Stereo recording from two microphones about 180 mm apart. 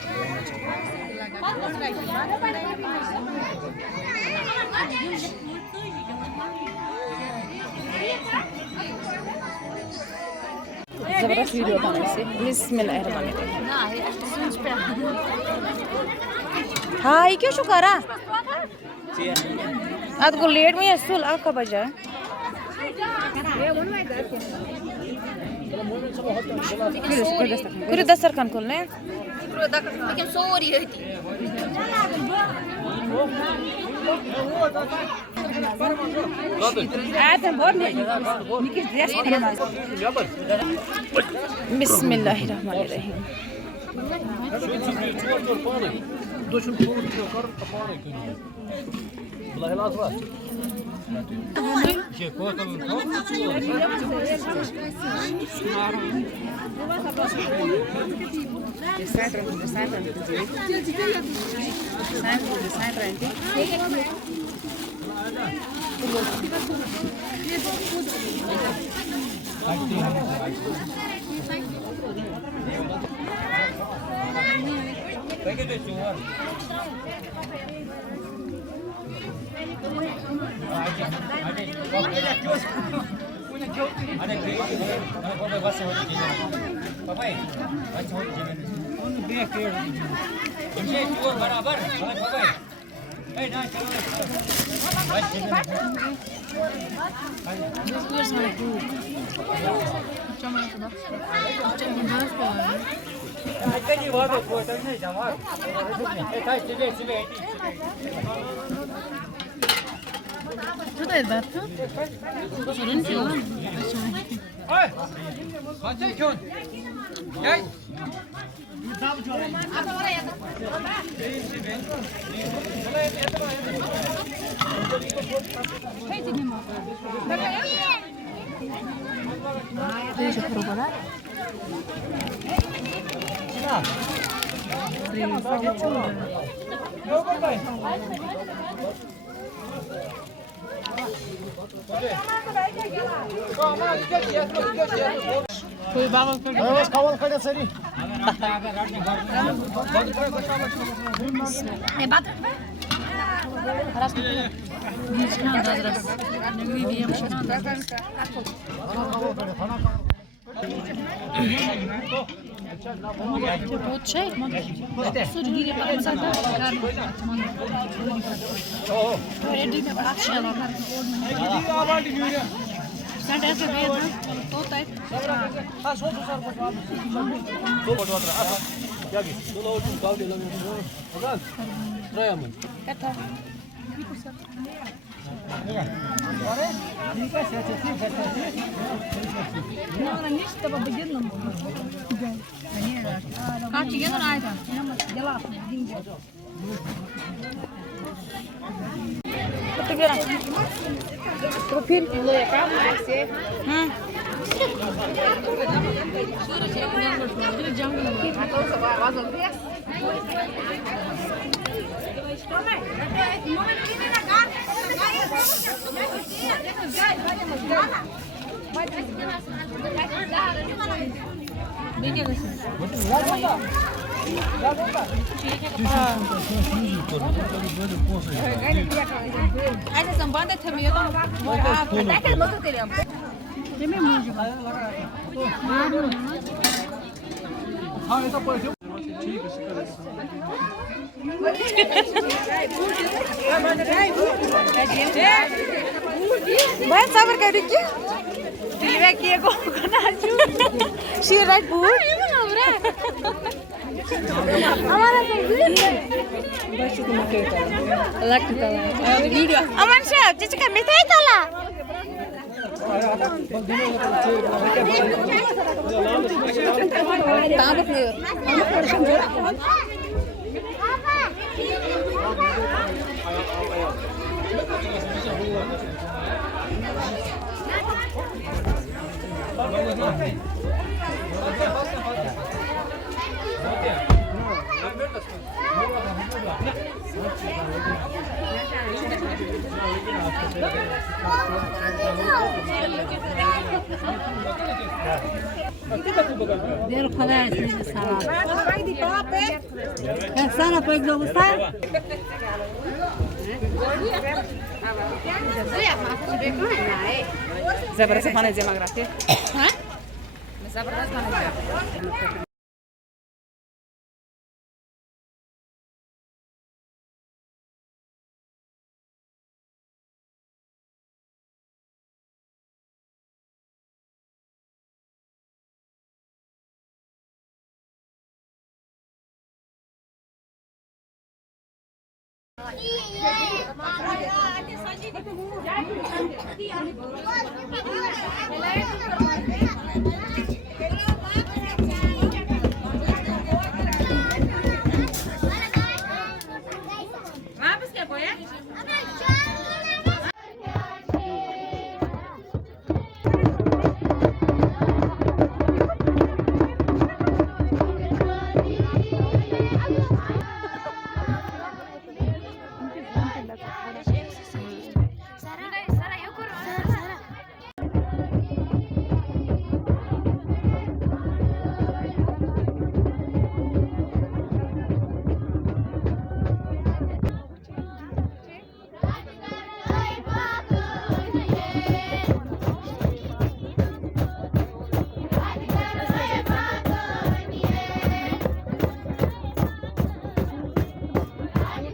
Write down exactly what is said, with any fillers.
जबरदस्त वीडियो बनाएपछि बिस्मिल्लाहिर्रहमानिर्रहीम हाय क्यों शो करा आज को लेट में असल आ का बजा पूरे दस्तरखान खोलने लेकिन सॉरी होती बिस्मिल्लाहिर्रहमानिर्रहीम Tutaj batı. Sorun yok. Hey! Kaç gün? Gel. Ada oraya. Hey dinle. Deixa provar. Yok orada. बहुत şey sürgüye bakmasada ready में बड़ा अच्छा लगा सेट ऐसे भी है तो टाइप हां सो सो सर दो फोटो अत्र आ यागी दो लो तुम गाउडी लगे होगा त्रय मन कथा अरे निका से से करता है ना ना निश्चित अब begin लो काट के ना आया था जला तो फिर ले काम से हां जंगल में तो सब आवाज होती है ऐसे संबंध थे मैं तो पता है मत तेरे हम ये में मुझे हां ये तो पर ठीक है मैं सबर कर रही हूं दिलवा किए को नाचू शी राइट बूट हमारा तो बस तुम के अलग कला वीडियो अमन से चिच का मिठाई तला ताबत नहीं हम पर्सन जरा Ver kadar sizi sağ. Haydi pape. Ben sana pek olsa. Zabrać pana zema graty. Ha? Zabrać pana.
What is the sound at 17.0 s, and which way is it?
Speech, centre (ahead or behind).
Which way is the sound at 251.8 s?
20° right (ahead or behind).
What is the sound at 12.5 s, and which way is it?
Speech, centre (ahead or behind).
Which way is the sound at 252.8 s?
15° left (ahead or behind).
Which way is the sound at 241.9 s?
5° right (ahead or behind).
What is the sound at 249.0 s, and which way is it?
Speech, 35° left (ahead or behind).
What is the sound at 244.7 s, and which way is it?
Speech, 40° left (ahead or behind).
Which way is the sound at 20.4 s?
5° left (ahead or behind).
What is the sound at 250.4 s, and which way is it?
Speech, 5° left (ahead or behind).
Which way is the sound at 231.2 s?
60° right (ahead or behind).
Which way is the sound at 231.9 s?
30° right (ahead or behind).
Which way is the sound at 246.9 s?
10° left (ahead or behind).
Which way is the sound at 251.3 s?
20° left (ahead or behind).